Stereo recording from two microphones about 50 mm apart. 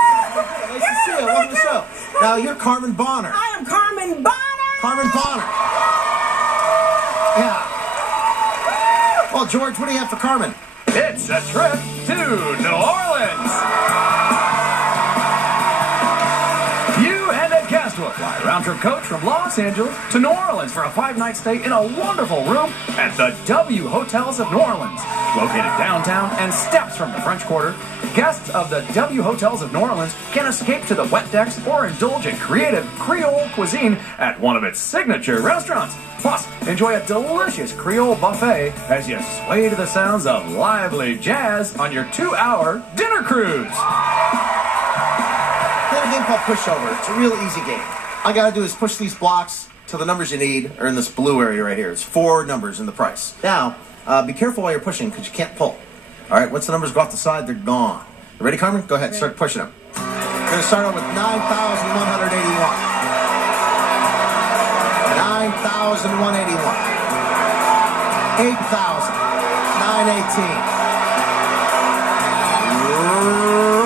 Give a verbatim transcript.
Nice to see you. Welcome to the show. Now, you're Carmen Bonner. I am Carmen Bonner. Carmen Bonner. Yeah. Well, George, what do you have for Carmen? It's a trip to New Orleans. You and Ed Cast will fly round-trip coach from Los Angeles to New Orleans for a five-night stay in a wonderful room at the W Hotels of New Orleans. Located downtown and steps from the French Quarter, guests of the W Hotels of New Orleans can escape to the wet decks or indulge in creative Creole cuisine at one of its signature restaurants. Plus, enjoy a delicious Creole buffet as you sway to the sounds of lively jazz on your two-hour dinner cruise. Play a game called Pushover. It's a real easy game. All I gotta do is push these blocks till the numbers you need are in this blue area right here. It's four numbers in the price. Now, uh, be careful while you're pushing because you can't pull. All right, once the numbers go off the side, they're gone. You ready, Carmen? Go ahead, start pushing them. We're going to start out with nine thousand one hundred eighty-one. nine thousand one hundred eighty-one. eight thousand nine hundred eighteen.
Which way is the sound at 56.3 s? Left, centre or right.
Left.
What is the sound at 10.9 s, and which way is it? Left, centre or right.
Music, left.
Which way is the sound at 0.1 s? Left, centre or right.
Left.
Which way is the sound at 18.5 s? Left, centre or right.
Left.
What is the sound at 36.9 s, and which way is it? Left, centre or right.
Speech, left.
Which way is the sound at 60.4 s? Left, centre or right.
Left.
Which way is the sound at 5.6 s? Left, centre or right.
Left.